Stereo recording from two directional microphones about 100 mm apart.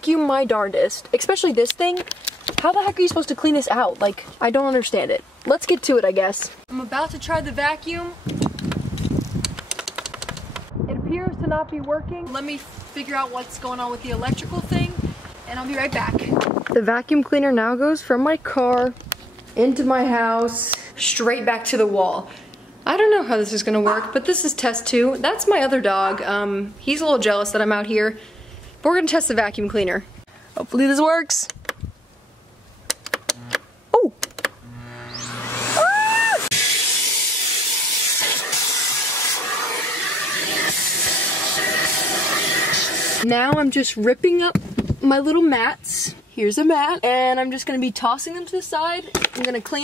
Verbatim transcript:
vacuum my darndest, especially this thing. How the heck are you supposed to clean this out? Like, I don't understand it. Let's get to it, I guess. I'm about to try the vacuum. It appears to not be working. Let me figure out what's going on with the electrical thing, and I'll be right back. The vacuum cleaner now goes from my car into my house, straight back to the wall. I don't know how this is gonna work, but this is test two. That's my other dog. Um, he's a little jealous that I'm out here, but we're gonna test the vacuum cleaner. Hopefully this works. Oh! Ah! Now I'm just ripping up my little mats. Here's a mat, and I'm just gonna be tossing them to the side. I'm gonna clean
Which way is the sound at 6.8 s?
Centre (ahead or behind).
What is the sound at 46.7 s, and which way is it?
A woman's voice, 15° left (ahead or behind).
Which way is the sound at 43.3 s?
20° left (ahead or behind).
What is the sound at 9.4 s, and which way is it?
Typing, 5° right (ahead or behind).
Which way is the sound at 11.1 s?
5° right (ahead or behind).